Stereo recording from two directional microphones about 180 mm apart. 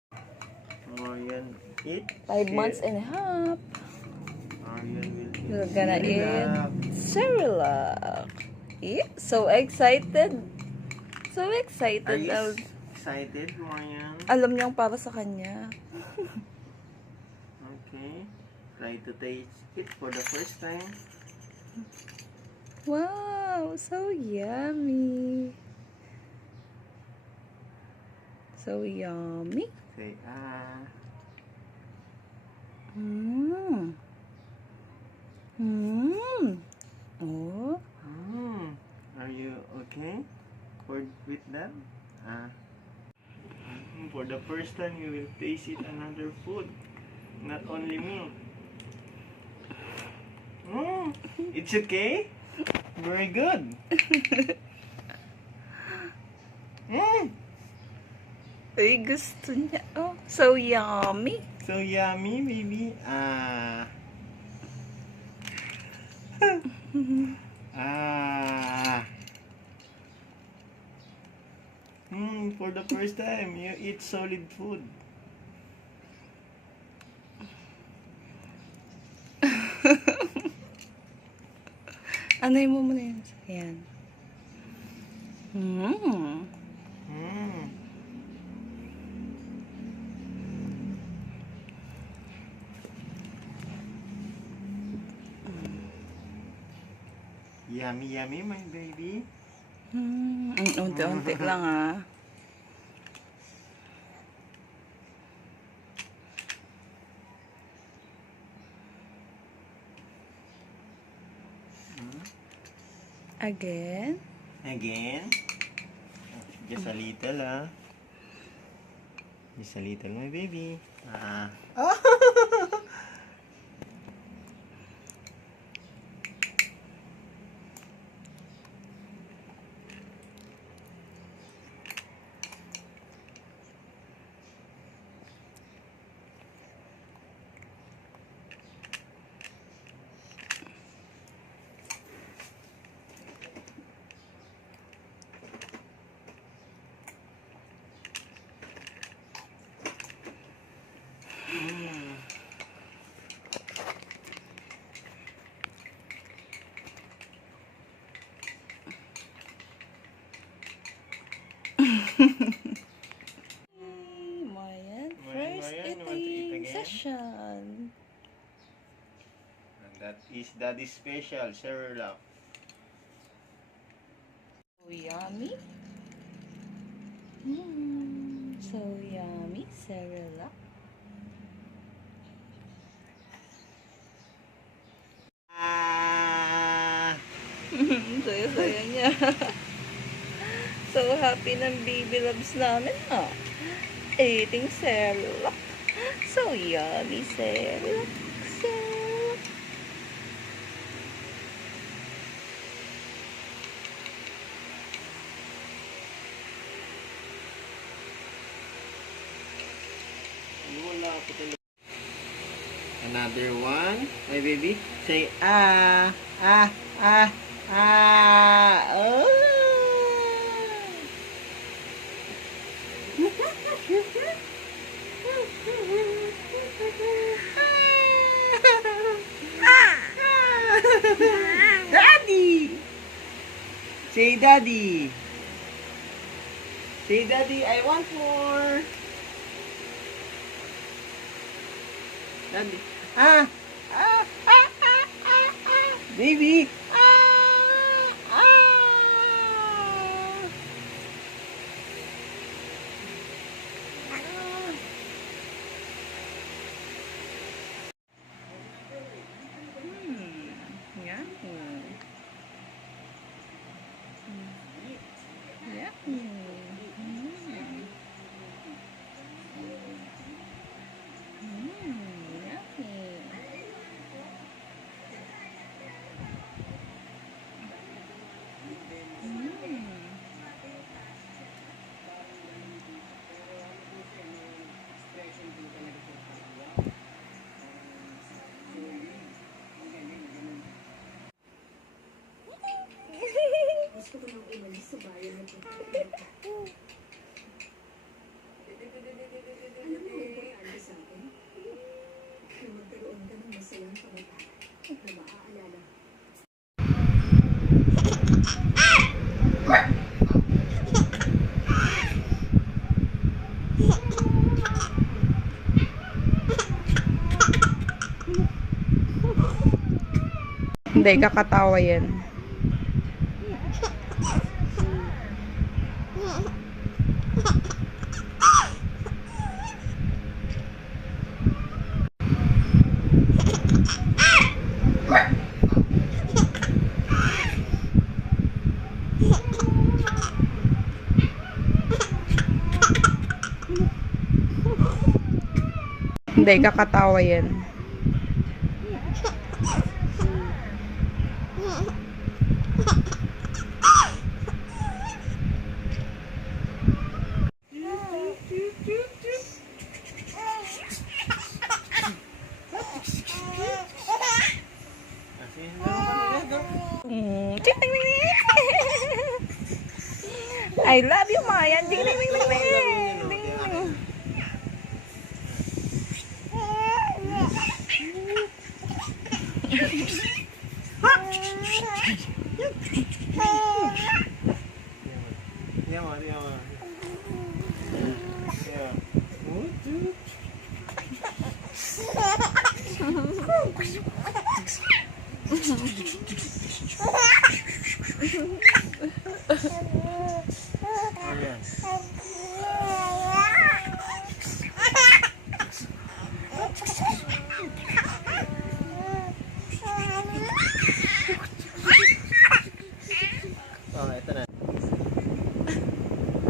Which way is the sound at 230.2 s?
60° right (ahead or behind).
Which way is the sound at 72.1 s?
45° left (ahead or behind).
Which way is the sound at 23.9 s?
5° right (ahead or behind).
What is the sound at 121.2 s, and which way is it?
Speech, 30° left (ahead or behind).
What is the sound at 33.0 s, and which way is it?
Speech, 15° right (ahead or behind).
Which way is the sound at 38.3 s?
25° right (ahead or behind).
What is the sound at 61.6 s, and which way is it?
Speech, 40° left (ahead or behind).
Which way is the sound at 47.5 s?
5° right (ahead or behind).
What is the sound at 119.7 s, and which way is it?
Speech, 45° left (ahead or behind).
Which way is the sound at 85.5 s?
5° right (ahead or behind).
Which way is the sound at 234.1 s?
55° right (ahead or behind).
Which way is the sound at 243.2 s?
55° right (ahead or behind).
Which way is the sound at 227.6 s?
65° right (ahead or behind).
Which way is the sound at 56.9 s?
55° left (ahead or behind).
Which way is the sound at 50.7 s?
Centre (ahead or behind).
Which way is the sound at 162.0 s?
15° left (ahead or behind).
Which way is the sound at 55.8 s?
15° right (ahead or behind).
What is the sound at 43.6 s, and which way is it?
Speech, 5° right (ahead or behind).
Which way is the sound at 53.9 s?
20° right (ahead or behind).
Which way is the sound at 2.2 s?
Centre (ahead or behind).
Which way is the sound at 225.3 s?
60° right (ahead or behind).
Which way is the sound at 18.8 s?
20° right (ahead or behind).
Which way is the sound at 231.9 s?
60° right (ahead or behind).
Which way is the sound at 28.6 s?
5° right (ahead or behind).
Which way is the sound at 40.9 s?
20° right (ahead or behind).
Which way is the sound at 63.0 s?
45° left (ahead or behind).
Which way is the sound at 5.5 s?
5° right (ahead or behind).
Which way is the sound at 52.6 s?
15° right (ahead or behind).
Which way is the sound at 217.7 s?
50° right (ahead or behind).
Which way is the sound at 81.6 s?
5° right (ahead or behind).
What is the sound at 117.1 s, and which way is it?
Speech, 30° left (ahead or behind).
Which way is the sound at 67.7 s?
45° left (ahead or behind).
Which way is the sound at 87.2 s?
50° left (ahead or behind).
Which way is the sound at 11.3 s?
5° right (ahead or behind).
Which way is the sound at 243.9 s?
55° right (ahead or behind).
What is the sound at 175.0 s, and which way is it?
Speech, 30° left (ahead or behind).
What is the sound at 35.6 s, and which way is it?
Speech, 15° right (ahead or behind).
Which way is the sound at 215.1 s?
50° right (ahead or behind).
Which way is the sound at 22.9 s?
5° right (ahead or behind).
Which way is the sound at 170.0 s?
25° right (ahead or behind).